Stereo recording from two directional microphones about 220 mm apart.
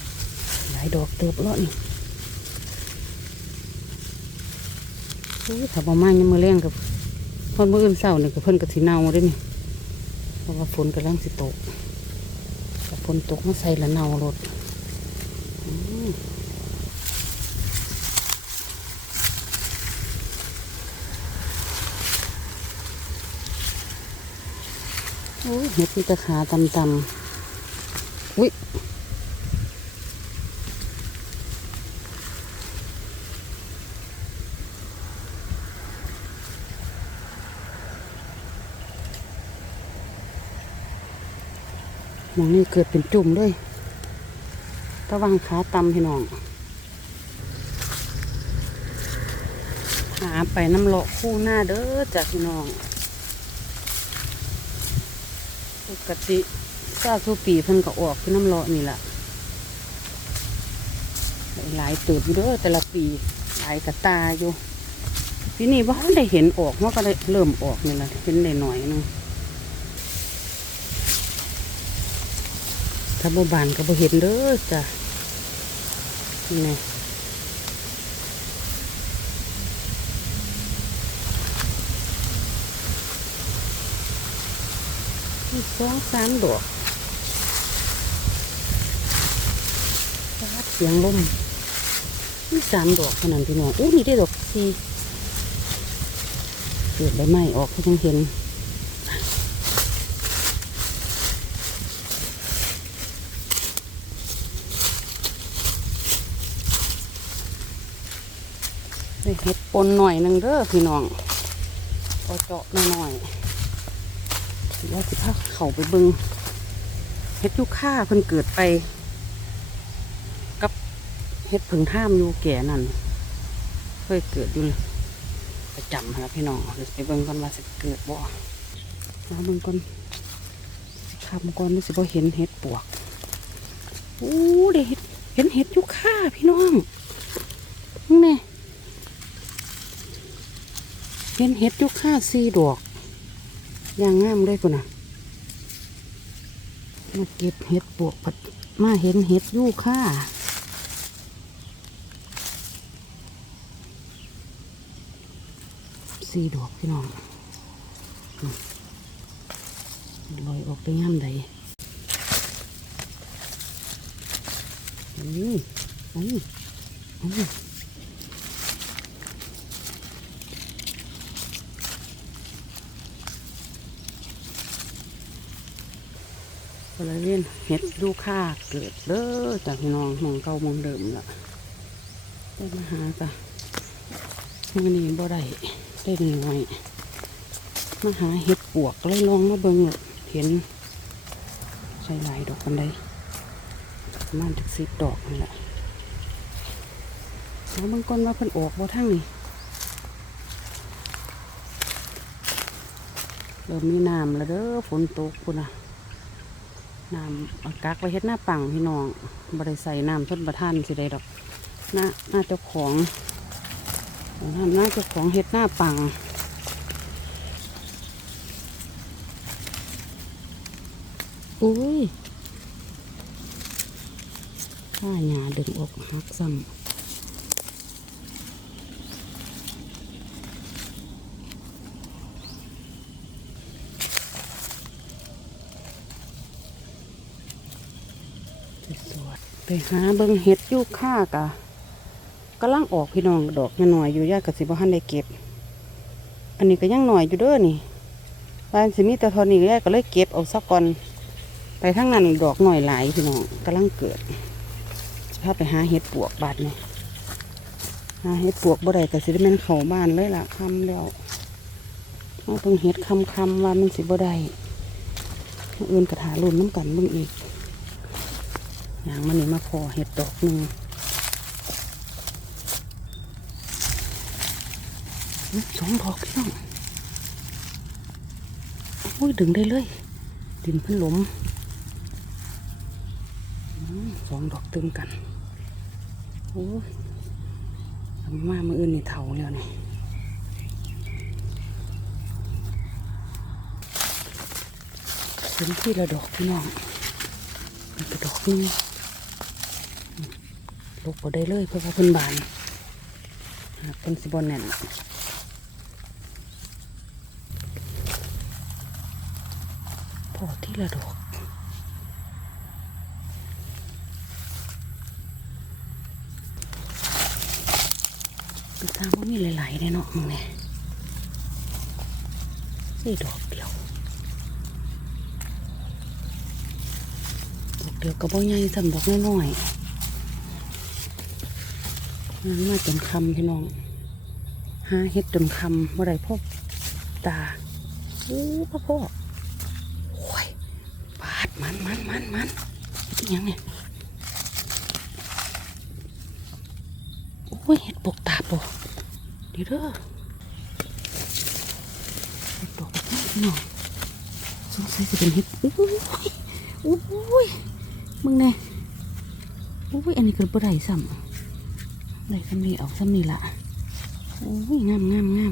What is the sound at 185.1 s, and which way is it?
Speech, 30° left (ahead or behind).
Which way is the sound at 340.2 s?
20° left (ahead or behind).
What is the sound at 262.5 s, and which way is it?
Speech, 20° left (ahead or behind).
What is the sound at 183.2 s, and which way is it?
Speech, 30° left (ahead or behind).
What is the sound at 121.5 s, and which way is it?
Speech, 10° right (ahead or behind).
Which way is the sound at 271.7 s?
15° right (ahead or behind).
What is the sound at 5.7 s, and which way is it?
Speech, 15° left (ahead or behind).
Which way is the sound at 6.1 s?
25° left (ahead or behind).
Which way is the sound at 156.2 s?
20° left (ahead or behind).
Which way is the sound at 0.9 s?
20° left (ahead or behind).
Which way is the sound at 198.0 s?
35° left (ahead or behind).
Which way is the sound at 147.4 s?
50° left (ahead or behind).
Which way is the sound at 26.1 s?
20° left (ahead or behind).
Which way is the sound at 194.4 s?
5° left (ahead or behind).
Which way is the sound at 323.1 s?
5° left (ahead or behind).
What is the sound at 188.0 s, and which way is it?
Speech, 30° left (ahead or behind).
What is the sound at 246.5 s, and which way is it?
Speech, centre (ahead or behind).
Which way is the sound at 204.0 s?
15° left (ahead or behind).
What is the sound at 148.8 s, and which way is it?
Speech, 20° left (ahead or behind).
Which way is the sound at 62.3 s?
20° left (ahead or behind).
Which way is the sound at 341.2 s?
Centre (ahead or behind).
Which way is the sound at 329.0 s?
15° right (ahead or behind).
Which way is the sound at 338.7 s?
10° right (ahead or behind).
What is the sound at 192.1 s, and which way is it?
Speech, 30° left (ahead or behind).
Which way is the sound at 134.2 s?
15° left (ahead or behind).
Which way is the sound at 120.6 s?
5° right (ahead or behind).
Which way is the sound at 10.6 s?
30° left (ahead or behind).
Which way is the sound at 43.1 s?
15° left (ahead or behind).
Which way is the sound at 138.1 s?
20° left (ahead or behind).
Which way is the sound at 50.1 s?
Centre (ahead or behind).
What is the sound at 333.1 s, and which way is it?
Speech, 20° left (ahead or behind).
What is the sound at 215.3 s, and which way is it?
Speech, 25° left (ahead or behind).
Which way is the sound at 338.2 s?
20° right (ahead or behind).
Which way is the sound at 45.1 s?
10° left (ahead or behind).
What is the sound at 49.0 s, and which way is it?
Vehicle, 55° right (ahead or behind).